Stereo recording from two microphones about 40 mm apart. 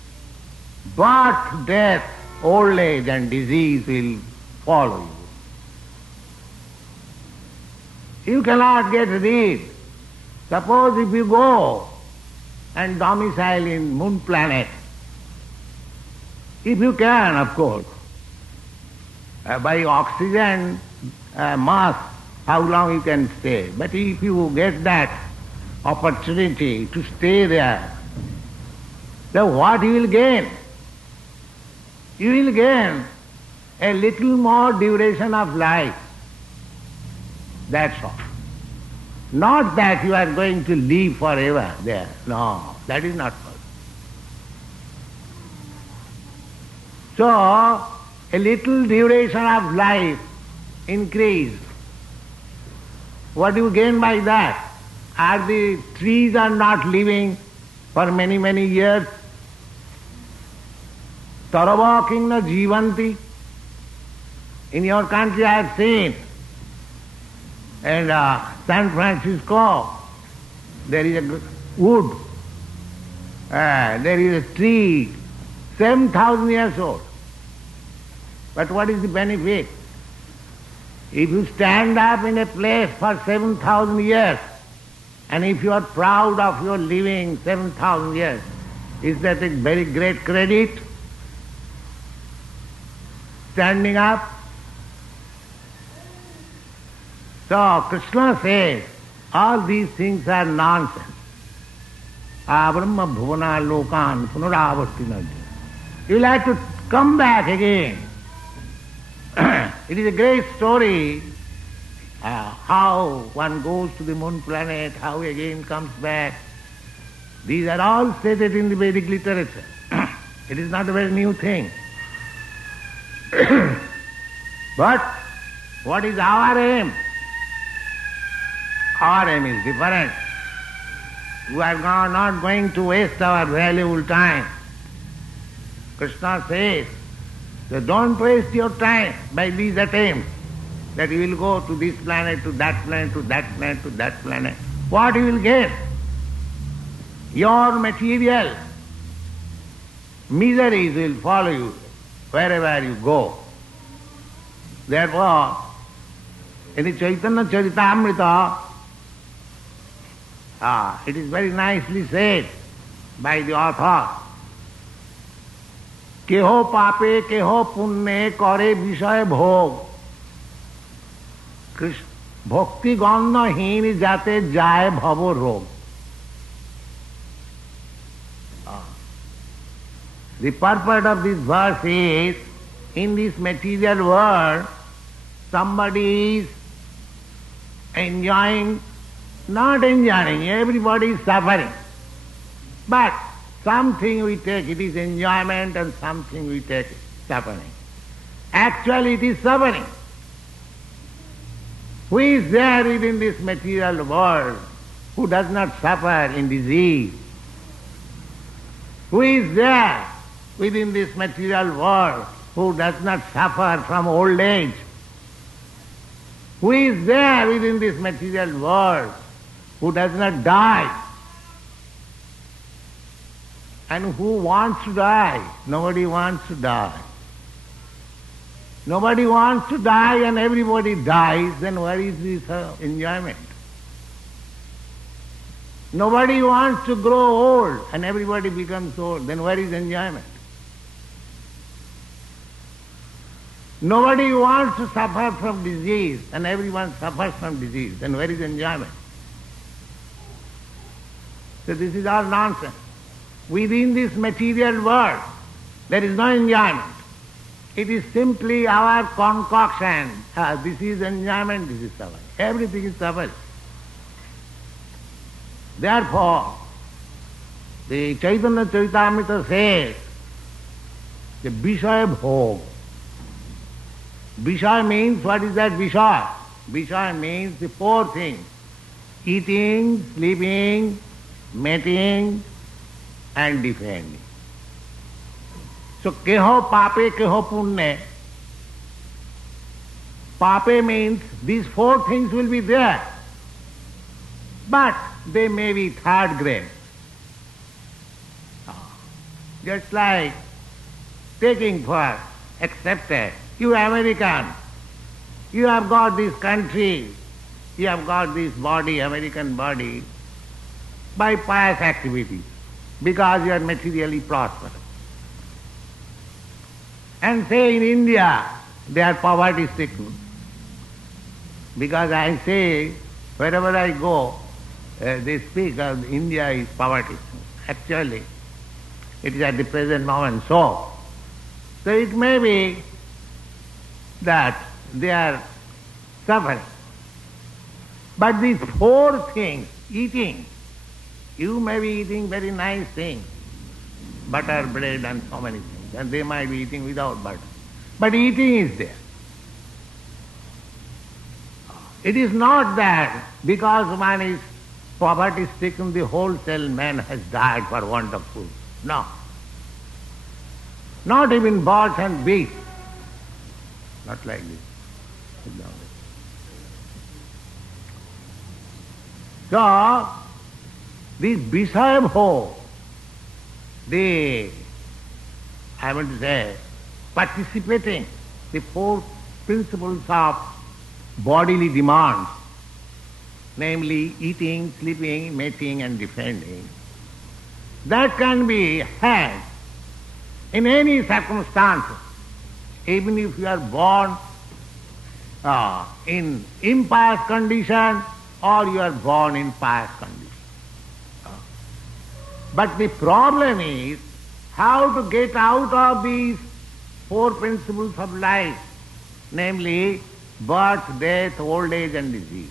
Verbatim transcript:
Birth, death, old age and disease will follow you. You cannot get rid. Suppose if you go and domicile in moon planet, if you can, of course, uh, by oxygen uh, mass, how long you can stay. But if you get that opportunity to stay there, then what you will gain? You will gain a little more duration of life. That's all. Not that you are going to live forever there. No, that is not possible. So, a little duration of life increase. What do you gain by that? Are the trees are not living for many, many years? Taravaking na jivanti. In your country I have seen, and uh, San Francisco, there is a wood, uh, there is a tree, seven thousand years old. But what is the benefit? If you stand up in a place for seven thousand years, and if you are proud of your living seven thousand years, is that a very great credit? Standing up? So Krishna says, all these things are nonsense. Abrahma bhuvana lokan punaravartina. You will have to come back again. It is a great story, uh, how one goes to the moon planet, how again comes back. These are all stated in the Vedic literature. It is not a very new thing. But what is our aim? Our aim is different. We are not going to waste our valuable time. Krishna says, so don't waste your time by these attempts that you will go to this planet, to that planet, to that planet, to that planet. What you will get? Your material miseries will follow you wherever you go. Therefore, in the Chaitanya Charitamrita, ah, it is very nicely said by the author, केहो पापे केहो पुण्य करे विषय भोग भक्ति गन्धहीन जाते जाए भव रोग. The purport of this verse is, in this material world, somebody is enjoying, not enjoying, everybody is suffering. But something we take, it is enjoyment, and something we take, suffering. Actually it is suffering. Who is there within this material world who does not suffer in disease? Who is there within this material world who does not suffer from old age? Who is there within this material world who does not die? And who wants to die? Nobody wants to die. Nobody wants to die and everybody dies, then where is this uh, enjoyment? Nobody wants to grow old and everybody becomes old, then where is enjoyment? Nobody wants to suffer from disease and everyone suffers from disease, then where is enjoyment? So this is all nonsense. Within this material world, there is no enjoyment. It is simply our concoction. Ah, this is enjoyment, this is suffering. Everything is suffering. Therefore, the Chaitanya Charitamrita says, the Vishaya Bhog. Vishaya means, what is that Vishaya? Vishaya means the four things. Eating, sleeping, mating, and defending. So, keho pape, keho punne. Pape means these four things will be there, but they may be third grade. Just like taking for accepted, you American, you have got this country, you have got this body, American body, by pious activities, because you are materially prosperous. And say in India, they are poverty-stricken. Because I say, wherever I go, uh, they speak of India is poverty-stricken. Actually, it is at the present moment so. So it may be that they are suffering. But these four things, eating, you may be eating very nice things, butter, bread and so many things, and they might be eating without butter. But eating is there. It is not that because one is poverty-stricken, the wholesale man has died for want of food. No. Not even birds and beasts. Not like this. So, this Vishaya Bhog, the, I want to say, participating, the four principles of bodily demands, namely eating, sleeping, mating and defending, that can be had in any circumstances. Even if you are born uh, in impious condition or you are born in pious condition. Uh, but the problem is how to get out of these four principles of life, namely birth, death, old age and disease.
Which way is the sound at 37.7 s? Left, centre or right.
Centre.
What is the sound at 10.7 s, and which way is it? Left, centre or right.
A man's voice, centre.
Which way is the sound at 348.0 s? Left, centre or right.
Left.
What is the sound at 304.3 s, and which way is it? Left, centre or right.
A man's voice, centre.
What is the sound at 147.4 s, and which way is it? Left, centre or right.
A man's voice, centre.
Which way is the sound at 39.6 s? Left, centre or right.
Centre.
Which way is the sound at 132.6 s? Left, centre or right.
Centre.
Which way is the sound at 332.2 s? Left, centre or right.
Centre.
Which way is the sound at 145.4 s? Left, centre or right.
Left.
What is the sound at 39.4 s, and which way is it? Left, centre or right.
A man's voice, left.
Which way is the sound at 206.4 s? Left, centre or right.
Left.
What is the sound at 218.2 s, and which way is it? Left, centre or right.
A man's voice, centre.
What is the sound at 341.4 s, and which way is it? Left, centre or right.
A man's voice, centre.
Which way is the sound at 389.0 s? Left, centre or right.
Centre.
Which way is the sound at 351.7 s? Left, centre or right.
Centre.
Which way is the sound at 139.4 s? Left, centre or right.
Centre.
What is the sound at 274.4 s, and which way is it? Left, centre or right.
A man's voice, centre.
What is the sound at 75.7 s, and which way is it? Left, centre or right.
A man's voice, centre.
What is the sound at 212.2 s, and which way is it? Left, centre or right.
A man's voice, centre.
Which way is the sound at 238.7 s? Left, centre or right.
Centre.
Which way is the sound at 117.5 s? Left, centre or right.
Centre.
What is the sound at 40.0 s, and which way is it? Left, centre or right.
A man's voice, centre.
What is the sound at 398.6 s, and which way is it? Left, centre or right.
A man's voice, centre.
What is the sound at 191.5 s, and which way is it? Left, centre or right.
A man's voice, centre.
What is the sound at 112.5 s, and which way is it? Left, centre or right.
A man's voice, centre.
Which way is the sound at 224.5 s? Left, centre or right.
Left.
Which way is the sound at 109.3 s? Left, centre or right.
Centre.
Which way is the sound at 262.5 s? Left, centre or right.
Centre.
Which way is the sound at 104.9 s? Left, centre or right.
Centre.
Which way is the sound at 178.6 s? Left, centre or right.
Centre.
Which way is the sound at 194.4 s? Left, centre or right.
Centre.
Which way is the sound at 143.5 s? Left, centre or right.
Centre.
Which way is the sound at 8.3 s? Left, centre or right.
Left.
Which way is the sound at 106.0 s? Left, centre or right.
Centre.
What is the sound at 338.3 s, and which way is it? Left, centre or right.
A man's voice, centre.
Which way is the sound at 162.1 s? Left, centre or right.
Centre.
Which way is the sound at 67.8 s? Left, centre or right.
Centre.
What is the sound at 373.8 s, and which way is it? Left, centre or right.
Speech, centre.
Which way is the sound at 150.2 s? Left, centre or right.
Centre.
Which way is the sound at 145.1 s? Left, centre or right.
Centre.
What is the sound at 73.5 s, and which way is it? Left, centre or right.
A man's voice, centre.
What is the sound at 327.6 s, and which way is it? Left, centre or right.
A man's voice, centre.